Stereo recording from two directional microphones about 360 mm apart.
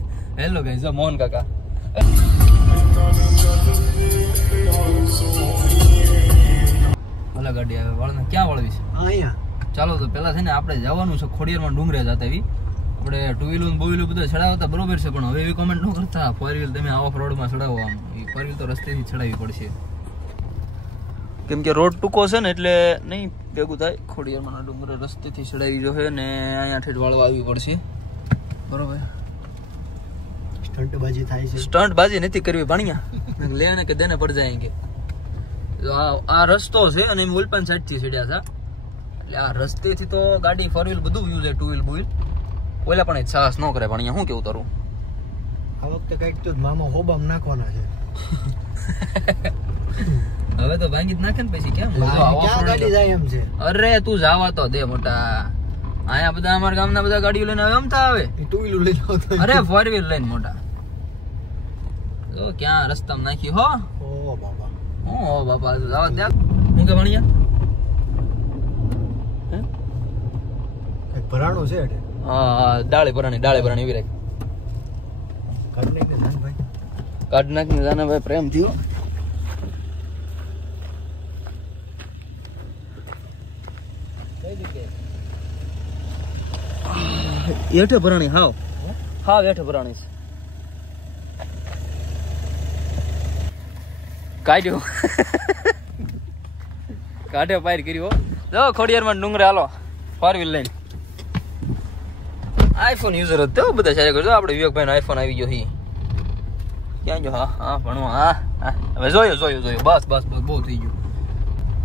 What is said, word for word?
Hello guys, Mohan काका ભલા ગાડી આવે વળને ક્યાં વળવી છે? અહીંયા. ચાલો તો પેલા છે ને આપણે જવાનું છે ખોડિયારમાં ડુંગરે જતા એવી. આપણે ટુ વ્હીલર બો વ્હીલર બધા ચડાવતા બરોબર છે, પણ હવે એવી કોમેન્ટ ન કરતા ફોર વ્હીલ તમે ઓફ રોડમાં ચડાવો. આમ એ ફોર વ્હીલ તો રસ્તેથી ચડાવવી પડશે, કેમ કે રોડ ટૂંકો છે ને એટલે નહીં ભેગું થાય. ખોડિયારમાં ડુંગરે રસ્તેથી ચડાવી જોઈએ ને અહીંયા ઠેઠ વાળવા આવવી પડશે બરોબર. સ્ટન્ટ બાજી થાય છે. સ્ટન્ટ બાજી નથી કરવી ભણ્યા લેને કે દેને પડ જાયંગે. આ રસ્તો છે અને ઉલપન સાઈડ થી સીડ્યા હતા એટલે આ રસ્તે થી તો ગાડી ફોર વ્હીલ બધું યુઝ છે, ટુ વ્હીલ બુ વ્હીલ ઓલા પણ સાહસ ન કરે. પણ અહીંયા શું કેવું તારું? આ વખતે કઈક તો મામા હોબામ નાખવાના છે. હવે તો ભાંગી જ નાખે ને પછી કેમ ગાડી જાય એમ છે. અરે તું જાવા તો દે મોટા. અહીંયા બધા અમારા ગામના બધા ગાડીઓ લઈને આવે અમતા આવે, ટુ વ્હીલ લઈને આવતા. અરે ફોર વ્હીલ લઈને મોટા તો ક્યાં રસ્તામાં નાખી હો. ઓ બાબા ઓ બાપા જાવા દે. હું કે ભણ્યા હે કઈ ભરાણો છે એટલે. હા ડાળે ભરાણી ડાળે ભરાણી એવી રાખ. કાઢ નાખ ને જાનભાઈ, કાઢ નાખ ને જાનભાઈ પ્રેમ થયો. એઠે ભરાણી હાવ હાવ એઠે ભરાણી છે. કાઢ્યો કાઢ્યો પાર કર્યો. જો ખોડિયારમાં ડુંગરે હાલો ફોર વ્હીલ લઈને. આઈફોન યુઝર હતો બધા સારા કરજો. આપણે વિવેકભાઈ નો આઈફોન આવી ગયો. હી ક્યાં ગયો? હા હા ભણવા. હા હવે જોયો જોયો જોયો બસ બસ બસ બહુ થઈ ગયું.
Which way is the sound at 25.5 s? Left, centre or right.
Centre.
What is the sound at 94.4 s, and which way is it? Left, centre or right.
Speech, centre.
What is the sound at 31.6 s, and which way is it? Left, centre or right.
Speech, centre.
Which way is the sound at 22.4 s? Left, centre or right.
Centre.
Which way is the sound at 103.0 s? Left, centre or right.
Centre.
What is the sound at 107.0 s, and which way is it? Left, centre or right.
Speech, centre.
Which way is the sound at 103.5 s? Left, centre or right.
Centre.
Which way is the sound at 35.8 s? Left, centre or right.
Centre.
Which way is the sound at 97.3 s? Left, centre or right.
Centre.